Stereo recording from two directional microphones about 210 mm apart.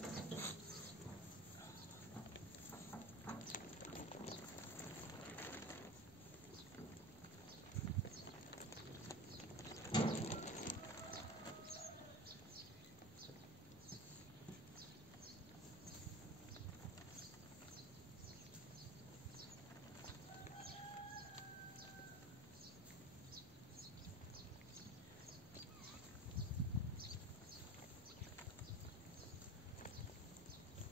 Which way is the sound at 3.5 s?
35° left (ahead or behind).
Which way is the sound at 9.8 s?
25° left (ahead or behind).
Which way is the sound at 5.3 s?
10° left (ahead or behind).